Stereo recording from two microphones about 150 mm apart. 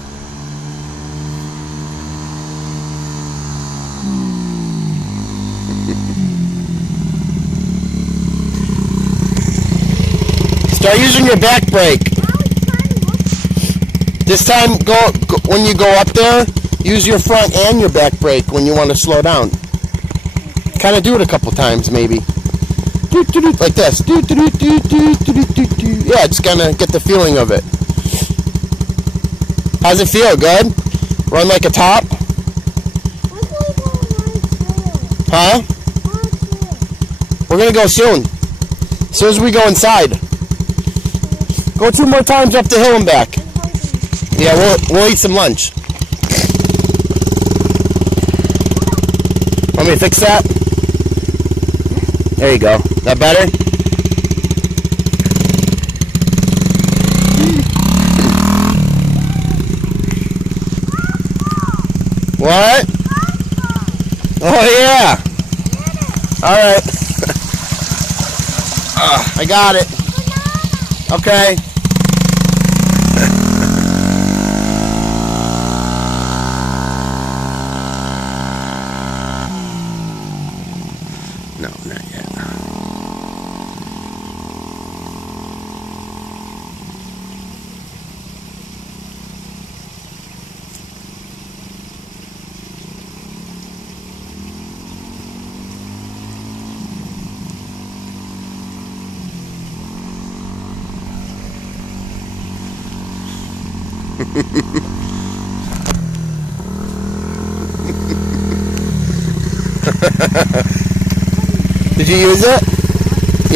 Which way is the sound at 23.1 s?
10° left (ahead or behind).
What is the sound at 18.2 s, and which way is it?
Speech, centre (ahead or behind).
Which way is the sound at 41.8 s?
15° right (ahead or behind).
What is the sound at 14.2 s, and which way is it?
Speech, 5° left (ahead or behind).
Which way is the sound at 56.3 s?
25° right (ahead or behind).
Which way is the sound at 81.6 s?
10° left (ahead or behind).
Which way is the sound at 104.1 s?
15° left (ahead or behind).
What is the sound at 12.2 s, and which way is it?
Vehicle, 20° right (ahead or behind).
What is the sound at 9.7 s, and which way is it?
Vehicle, 25° right (ahead or behind).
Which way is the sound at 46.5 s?
35° right (ahead or behind).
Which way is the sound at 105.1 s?
10° left (ahead or behind).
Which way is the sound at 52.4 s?
15° right (ahead or behind).